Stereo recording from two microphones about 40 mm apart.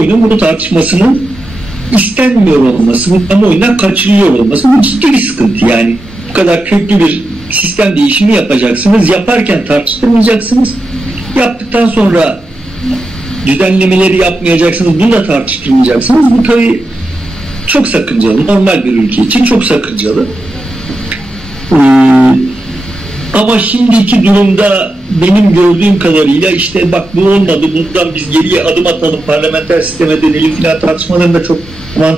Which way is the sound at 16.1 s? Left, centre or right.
Right.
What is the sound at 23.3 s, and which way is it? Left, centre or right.
A man's voice, right.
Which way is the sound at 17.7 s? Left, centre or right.
Right.